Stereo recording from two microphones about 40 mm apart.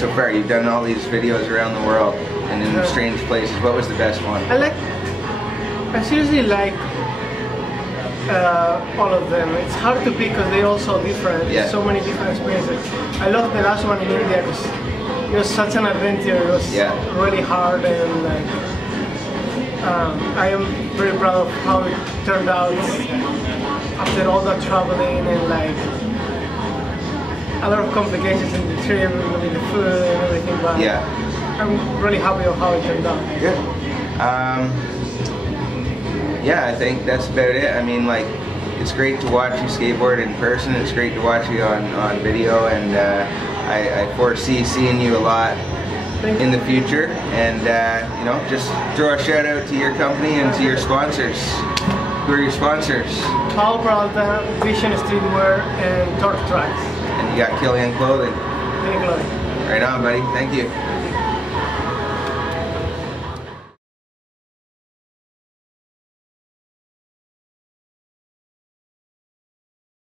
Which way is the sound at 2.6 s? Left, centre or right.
Centre.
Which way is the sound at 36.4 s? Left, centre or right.
Centre.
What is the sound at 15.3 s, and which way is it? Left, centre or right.
Speech, centre.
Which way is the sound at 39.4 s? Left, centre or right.
Centre.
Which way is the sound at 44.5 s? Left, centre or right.
Centre.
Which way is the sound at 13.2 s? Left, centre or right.
Centre.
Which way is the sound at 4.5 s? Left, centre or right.
Centre.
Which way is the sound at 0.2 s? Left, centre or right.
Right.